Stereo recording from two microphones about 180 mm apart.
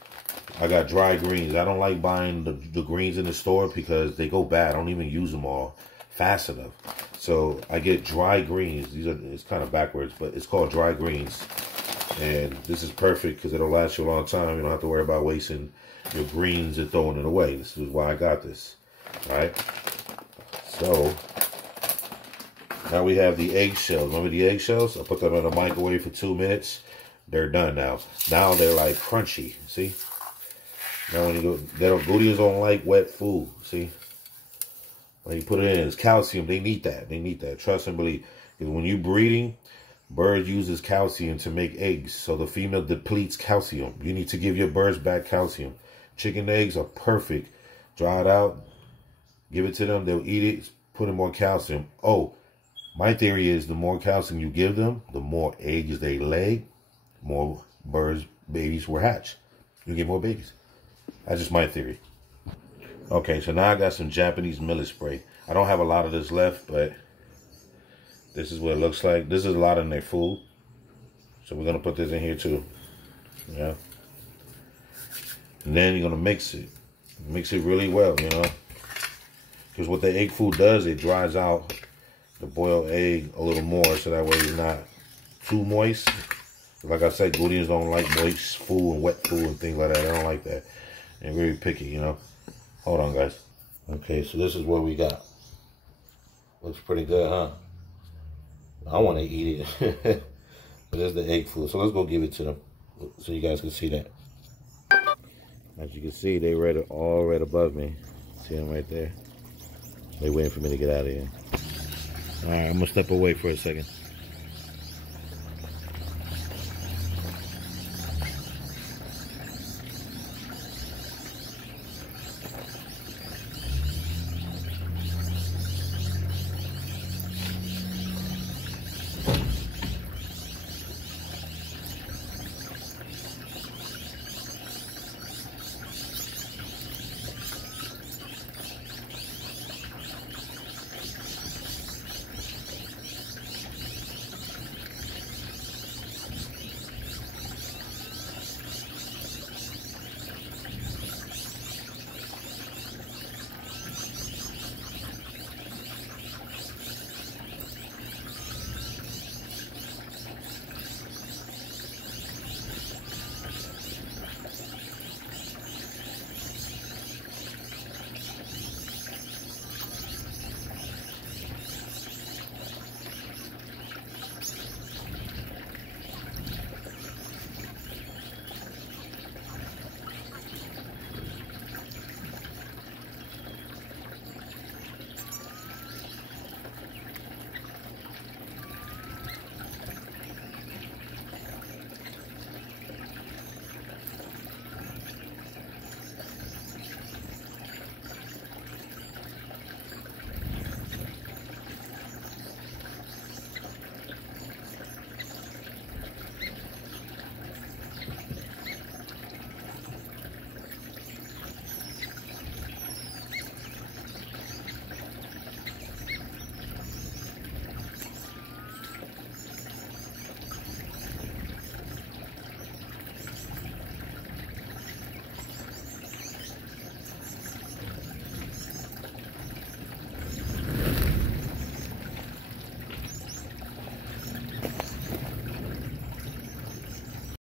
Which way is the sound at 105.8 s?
15° left (ahead or behind).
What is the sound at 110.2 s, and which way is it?
Speech, 15° left (ahead or behind).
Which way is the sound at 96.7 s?
30° right (ahead or behind).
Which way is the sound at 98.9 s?
30° right (ahead or behind).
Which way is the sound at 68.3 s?
50° right (ahead or behind).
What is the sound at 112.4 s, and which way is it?
Speech, 50° right (ahead or behind).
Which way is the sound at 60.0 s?
20° left (ahead or behind).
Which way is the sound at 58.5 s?
15° left (ahead or behind).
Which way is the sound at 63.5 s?
50° right (ahead or behind).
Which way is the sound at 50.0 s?
15° left (ahead or behind).